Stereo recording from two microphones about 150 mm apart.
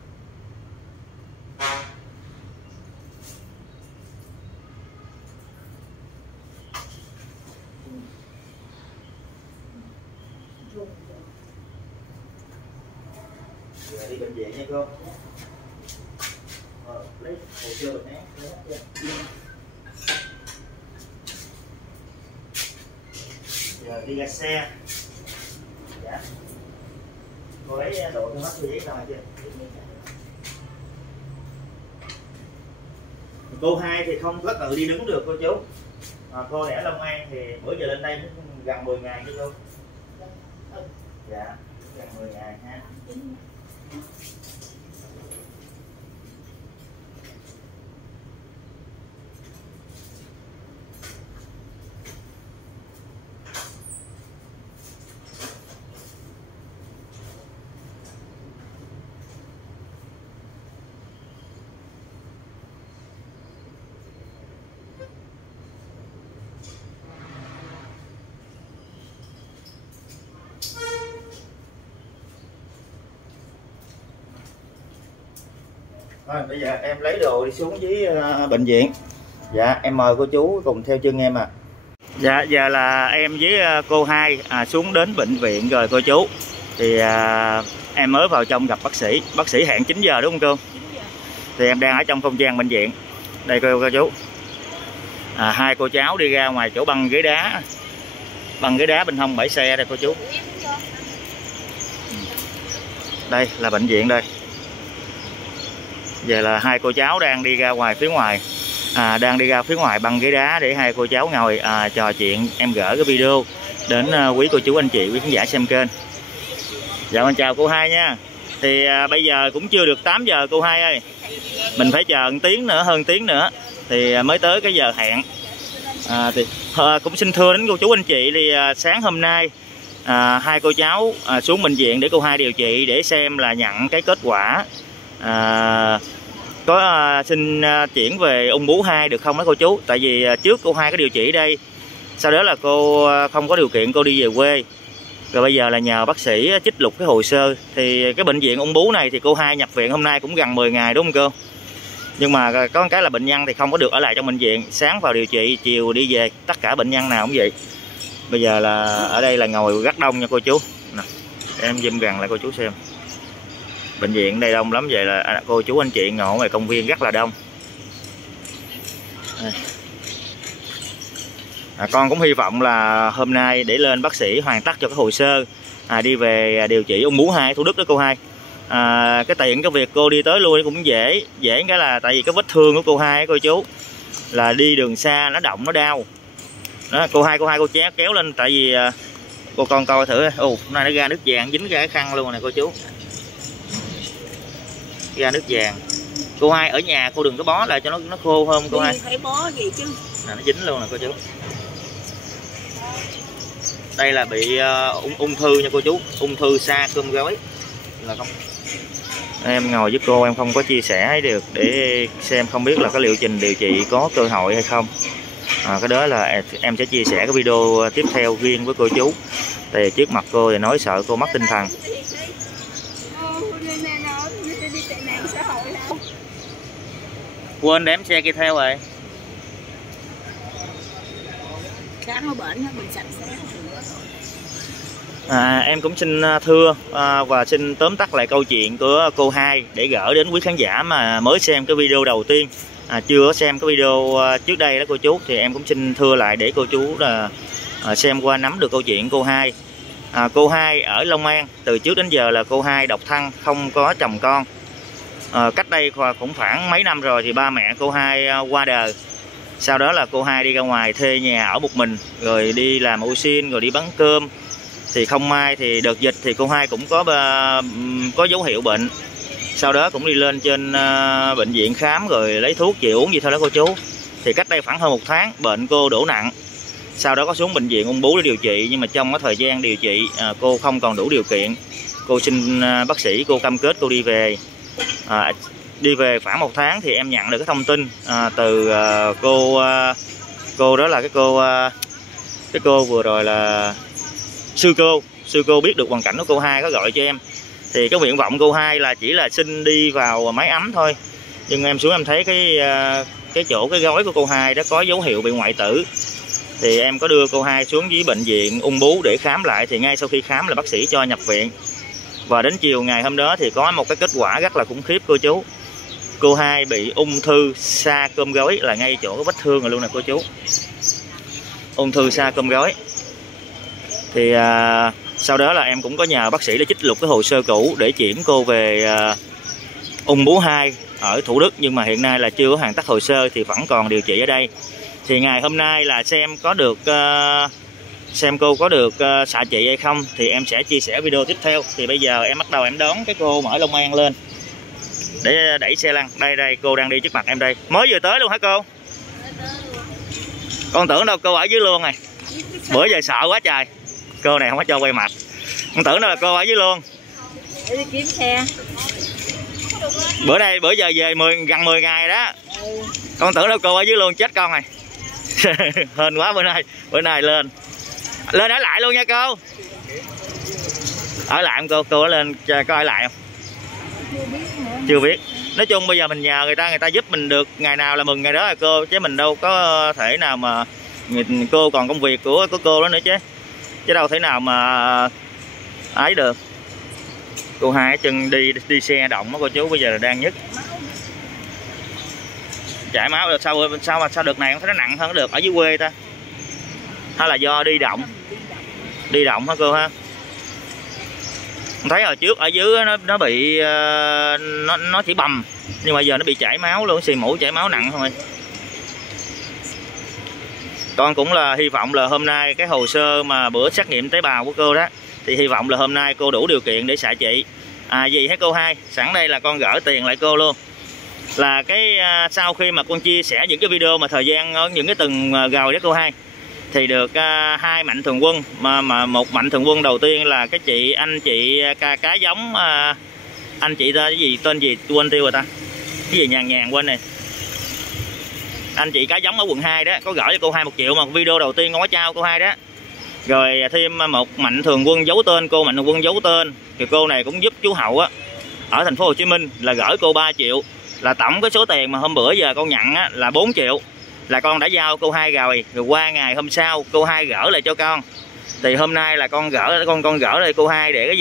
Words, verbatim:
Giờ đi bệnh viện nha cô. Ờ, lấy hồ sơ bệnh án, lấy hết chưa? Giờ đi ra xe. Dạ. Cô lấy độ cho hết giấy tờ chưa? Cô hai thì không có tự đi đứng được cô chú. À, cô đẻ Long An thì bữa giờ lên đây cũng gần mười ngày chứ cô. Dạ, gần mười ngày ha. Rồi, bây giờ em lấy đồ đi xuống dưới uh, bệnh viện. Dạ em mời cô chú cùng theo chân em à. Dạ giờ là em với uh, cô hai à, xuống đến bệnh viện rồi cô chú. Thì uh, em mới vào trong gặp bác sĩ. Bác sĩ hẹn chín giờ đúng không cô? chín giờ. Thì em đang ở trong không gian bệnh viện. Đây cô cô chú. À, hai cô cháu đi ra ngoài chỗ băng ghế đá. Băng ghế đá bên hông bãi xe đây cô chú. Đây là bệnh viện đây. Giờ là hai cô cháu đang đi ra ngoài phía ngoài, à, đang đi ra phía ngoài băng ghế đá để hai cô cháu ngồi à, trò chuyện. Em gửi cái video đến à, quý cô chú anh chị, quý khán giả xem kênh. Dạ con chào cô hai nha. Thì à, bây giờ cũng chưa được tám giờ cô hai ơi, mình phải chờ một tiếng nữa, hơn tiếng nữa thì à, mới tới cái giờ hẹn. À, thì à, cũng xin thưa đến cô chú anh chị thì à, sáng hôm nay à, hai cô cháu à, xuống bệnh viện để cô hai điều trị để xem là nhận cái kết quả. À, có à, xin à, chuyển về ung bướu hai được không đó cô chú? Tại vì à, trước cô hai có điều trị đây, sau đó là cô à, không có điều kiện cô đi về quê, rồi bây giờ là nhờ bác sĩ trích lục cái hồ sơ. Thì cái bệnh viện ung bướu này thì cô hai nhập viện hôm nay cũng gần mười ngày đúng không cô? Nhưng mà có một cái là bệnh nhân thì không có được ở lại trong bệnh viện, sáng vào điều trị chiều đi về, tất cả bệnh nhân nào cũng vậy. Bây giờ là ở đây là ngồi rất đông nha cô chú. Nè, em zoom gần lại cô chú xem. Bệnh viện đây đông lắm, vậy là cô chú anh chị ngồi ngoài công viên rất là đông. À, con cũng hy vọng là hôm nay để lên bác sĩ hoàn tất cho cái hồ sơ à, đi về điều trị ung bướu hai Thủ Đức đó cô hai. À, cái tiện cái việc cô đi tới lui cũng dễ, dễ cái là tại vì cái vết thương của cô hai cô chú là đi đường xa nó động nó đau. Đó, cô hai cô hai cô chéo kéo lên tại vì cô con coi thử. Ồ, nay nó ra nước vàng dính ra cái khăn luôn này cô chú. Ra nước vàng. Cô hai ở nhà cô đừng có bó lại cho nó nó khô hơn cô hai. Phải bó gì chứ. À, nó dính luôn nè cô chú. Đây là bị uh, ung, ung thư nha cô chú, ung thư sa cơm gói. Là không. Em ngồi với cô em không có chia sẻ được để xem không biết là cái liệu trình điều trị có cơ hội hay không. À, cái đó là em sẽ chia sẻ cái video tiếp theo riêng với cô chú. Thì trước mặt cô thì nói sợ cô mất tinh thần. Quên đếm xe kia theo rồi. À, em cũng xin thưa à, và xin tóm tắt lại câu chuyện của cô hai để gửi đến quý khán giả mà mới xem cái video đầu tiên, à, chưa có xem cái video trước đây đó cô chú. Thì em cũng xin thưa lại để cô chú là à, xem qua nắm được câu chuyện cô hai. À, cô hai ở Long An, từ trước đến giờ là cô hai độc thân, không có chồng con. À, cách đây cũng khoảng mấy năm rồi thì ba mẹ cô hai qua đời. Sau đó là cô hai đi ra ngoài thuê nhà ở một mình, rồi đi làm ô xin, rồi đi bán cơm. Thì không may thì đợt dịch thì cô hai cũng có có dấu hiệu bệnh. Sau đó cũng đi lên trên uh, bệnh viện khám rồi lấy thuốc về uống gì thôi đó cô chú. Thì cách đây khoảng hơn một tháng bệnh cô đổ nặng. Sau đó có xuống bệnh viện ung bướu để điều trị, nhưng mà trong cái thời gian điều trị uh, cô không còn đủ điều kiện. Cô xin uh, bác sĩ, cô cam kết cô đi về. Uh, đi về khoảng một tháng thì em nhận được cái thông tin uh, từ uh, cô uh, cô đó là cái cô uh, cái cô vừa rồi là sư cô. Sư cô biết được hoàn cảnh của cô hai có gọi cho em. Thì cái nguyện vọng cô hai là chỉ là xin đi vào máy ấm thôi. Nhưng em xuống em thấy cái cái chỗ cái gói của cô hai đó có dấu hiệu bị ngoại tử. Thì em có đưa cô hai xuống dưới bệnh viện ung bướu để khám lại. Thì ngay sau khi khám là bác sĩ cho nhập viện. Và đến chiều ngày hôm đó thì có một cái kết quả rất là khủng khiếp cô chú. Cô hai bị ung thư sa cơm gối, là ngay chỗ cái vết thương rồi luôn nè cô chú. Ung thư sa cơm gối. Thì à, sau đó là em cũng có nhờ bác sĩ để trích lục cái hồ sơ cũ để chuyển cô về à, ung bướu hai ở Thủ Đức. Nhưng mà hiện nay là chưa có hoàn tất hồ sơ thì vẫn còn điều trị ở đây. Thì ngày hôm nay là xem có được uh, xem cô có được uh, xạ trị hay không thì em sẽ chia sẻ video tiếp theo. Thì bây giờ em bắt đầu em đón cái cô mở Long An lên để đẩy xe lăn. Đây đây cô đang đi trước mặt em đây. Mới vừa tới luôn hả cô? Con tưởng đâu cô ở dưới luôn rồi. Bữa giờ sợ quá trời. Cô này không có cho quay mặt. Con tưởng đâu là cô ở dưới luôn. Để đi kiếm xe. Bữa nay bữa giờ về mười gần mười ngày đó. Ừ. Con tưởng đâu cô ở dưới luôn, chết con này. Hên quá bữa nay, bữa nay lên. Lên ở lại luôn nha cô. Ở lại không cô, cô lên có ở lại không? Chưa biết nữa. Chưa biết. Nói chung bây giờ mình nhờ người ta, người ta giúp mình được ngày nào là mừng ngày đó là cô, chứ mình đâu có thể nào mà cô còn công việc của của cô đó nữa chứ. Chứ đâu thể nào mà ấy được. Cô hai chân đi đi xe động đó cô chú, bây giờ là đang nhức. Chảy máu được sao sao mà sao đợt này không thấy nó nặng hơn được ở dưới quê ta? Hay là do đi động? Đi động hả cô ha? Thấy hồi trước ở dưới nó nó bị nó nó chỉ bầm, nhưng mà giờ nó bị chảy máu luôn, xì mũi chảy máu nặng thôi. Con cũng là hy vọng là hôm nay cái hồ sơ mà bữa xét nghiệm tế bào của cô đó thì hy vọng là hôm nay cô đủ điều kiện để xạ trị. À gì hết cô hai, sẵn đây là con gửi tiền lại cô luôn. Là cái uh, sau khi mà con chia sẻ những cái video mà thời gian ở những cái từng uh, gầu với cô hai thì được uh, hai mạnh thường quân, mà mà một mạnh thường quân đầu tiên là cái chị anh chị ca cá giống uh, anh chị ta cái gì tên gì quên tiêu rồi ta, cái gì nhàn nhàn quên này, anh chị cá giống ở quận hai đó có gửi cho cô hai một triệu mà video đầu tiên con có trao cô hai đó. Rồi thêm một mạnh thường quân giấu tên, cô mạnh thường quân giấu tên thì cô này cũng giúp chú Hậu á ở thành phố Hồ Chí Minh là gửi cô ba triệu. Là tổng cái số tiền mà hôm bữa giờ con nhận á, là bốn triệu. Là con đã giao cô hai rồi. Rồi qua ngày hôm sau cô hai gửi lại cho con. Thì hôm nay là con gửi con con gửi lại cô hai để cái gì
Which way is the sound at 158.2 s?
35° right (ahead or behind).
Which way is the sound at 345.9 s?
20° right (ahead or behind).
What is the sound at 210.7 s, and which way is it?
Speech, 10° right (ahead or behind).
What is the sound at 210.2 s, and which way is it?
Speech, centre (ahead or behind).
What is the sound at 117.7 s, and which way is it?
Speech, 25° right (ahead or behind).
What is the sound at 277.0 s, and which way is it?
Speech, 30° right (ahead or behind).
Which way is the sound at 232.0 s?
30° right (ahead or behind).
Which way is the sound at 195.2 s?
Centre (ahead or behind).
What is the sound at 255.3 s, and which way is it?
Speech, 25° right (ahead or behind).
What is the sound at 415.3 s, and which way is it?
Speech, 25° right (ahead or behind).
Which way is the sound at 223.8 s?
65° right (ahead or behind).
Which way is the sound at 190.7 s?
10° right (ahead or behind).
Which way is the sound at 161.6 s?
Centre (ahead or behind).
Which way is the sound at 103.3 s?
20° right (ahead or behind).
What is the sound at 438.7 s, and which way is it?
Speech, 35° right (ahead or behind).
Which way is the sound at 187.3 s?
25° right (ahead or behind).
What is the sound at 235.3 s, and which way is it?
Speech, 25° right (ahead or behind).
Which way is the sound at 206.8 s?
15° left (ahead or behind).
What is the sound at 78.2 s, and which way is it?
Speech, 75° left (ahead or behind).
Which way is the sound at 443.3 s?
40° right (ahead or behind).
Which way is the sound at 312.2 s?
30° right (ahead or behind).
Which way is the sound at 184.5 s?
30° right (ahead or behind).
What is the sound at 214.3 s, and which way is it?
Speech, 5° right (ahead or behind).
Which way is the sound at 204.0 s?
5° right (ahead or behind).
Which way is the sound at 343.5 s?
55° right (ahead or behind).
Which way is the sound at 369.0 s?
25° right (ahead or behind).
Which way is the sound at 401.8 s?
25° right (ahead or behind).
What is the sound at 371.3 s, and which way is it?
Speech, 20° right (ahead or behind).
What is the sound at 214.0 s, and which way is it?
Speech, 10° left (ahead or behind).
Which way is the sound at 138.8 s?
30° right (ahead or behind).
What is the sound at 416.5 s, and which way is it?
Speech, 30° right (ahead or behind).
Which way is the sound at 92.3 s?
15° right (ahead or behind).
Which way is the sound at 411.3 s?
30° right (ahead or behind).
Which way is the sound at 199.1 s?
25° right (ahead or behind).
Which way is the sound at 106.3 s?
20° right (ahead or behind).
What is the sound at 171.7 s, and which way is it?
Speech, 15° right (ahead or behind).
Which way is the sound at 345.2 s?
25° right (ahead or behind).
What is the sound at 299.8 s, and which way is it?
Speech, 20° right (ahead or behind).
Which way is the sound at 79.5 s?
25° left (ahead or behind).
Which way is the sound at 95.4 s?
10° right (ahead or behind).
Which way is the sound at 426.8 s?
35° right (ahead or behind).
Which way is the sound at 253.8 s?
20° right (ahead or behind).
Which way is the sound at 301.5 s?
40° right (ahead or behind).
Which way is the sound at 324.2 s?
30° right (ahead or behind).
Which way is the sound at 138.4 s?
40° right (ahead or behind).